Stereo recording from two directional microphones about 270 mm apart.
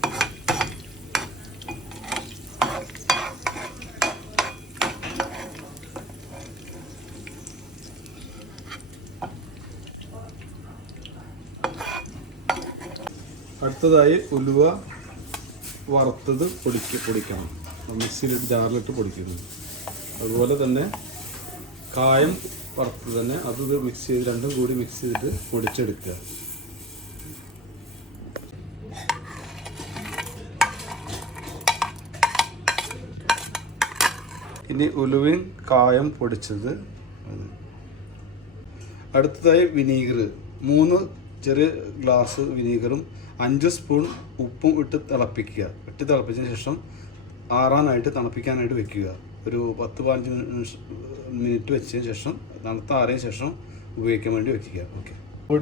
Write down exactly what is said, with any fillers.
അടുത്തതായി ഉലുവ വറുത്തത് പൊടിക്ക് പൊടിക്കണം, മിക്സിയിലിട്ട് ജാറിലിട്ട് പൊടിക്കുന്നത്. അതുപോലെ തന്നെ കായം വറുത്തത് തന്നെ അത് മിക്സ് ചെയ്ത് രണ്ടും കൂടി മിക്സ് ചെയ്തിട്ട് പൊടിച്ചെടുക്കുക. ഇനി ഉലുവയും കായം പൊടിച്ചത്. അടുത്തതായി വിനീഗർ, മൂന്ന് ചെറിയ ഗ്ലാസ് വിനീഗറും അഞ്ച് സ്പൂൺ ഉപ്പും ഇട്ട് തിളപ്പിക്കുക. ഇട്ട് തിളപ്പിച്ചതിന് ശേഷം ആറാനായിട്ട് തണുപ്പിക്കാനായിട്ട് വെക്കുക. ഒരു പത്ത് പതിനഞ്ച് മിനിറ്റ് വെച്ചതിന് ശേഷം തണുത്താറിയതിന് ശേഷം ഉപയോഗിക്കാൻ വേണ്ടി വെക്കുക. ഓക്കെ.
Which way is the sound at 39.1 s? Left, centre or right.
Left.